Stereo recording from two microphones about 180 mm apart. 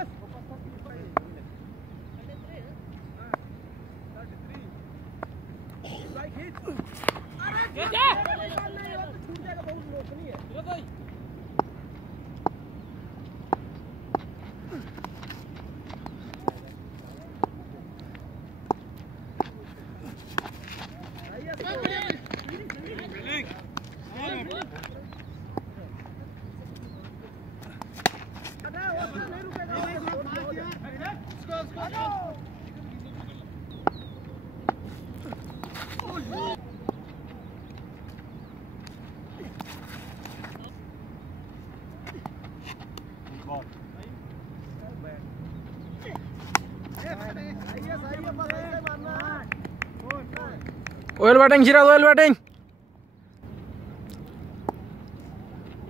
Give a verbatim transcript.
Oil batting, Shiraz, oil batting.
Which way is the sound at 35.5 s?
10° left (ahead or behind).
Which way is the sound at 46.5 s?
15° left (ahead or behind).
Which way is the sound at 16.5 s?
20° left (ahead or behind).